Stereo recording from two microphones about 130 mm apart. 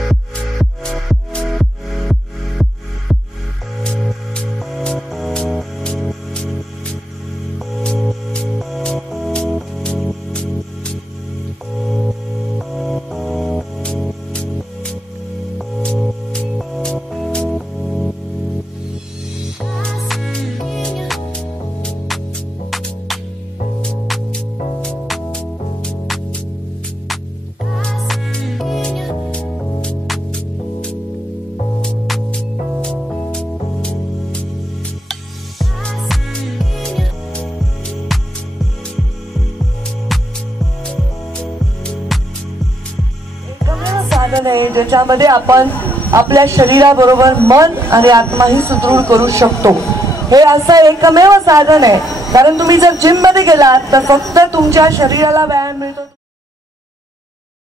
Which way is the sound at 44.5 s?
20° right (ahead or behind).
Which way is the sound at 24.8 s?
5° left (ahead or behind).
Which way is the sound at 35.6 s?
Centre (ahead or behind).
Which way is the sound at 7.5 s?
5° left (ahead or behind).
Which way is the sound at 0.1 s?
Centre (ahead or behind).